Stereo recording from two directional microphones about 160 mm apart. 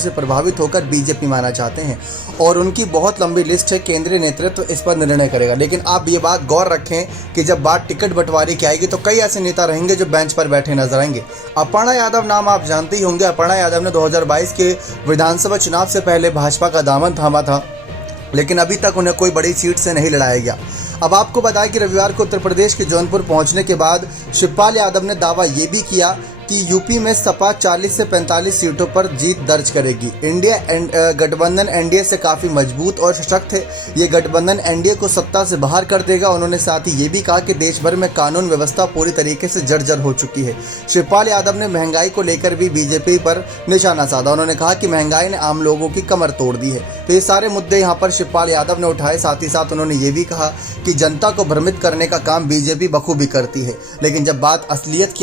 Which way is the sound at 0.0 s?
30° right (ahead or behind).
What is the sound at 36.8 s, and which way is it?
A man's voice, 30° right (ahead or behind).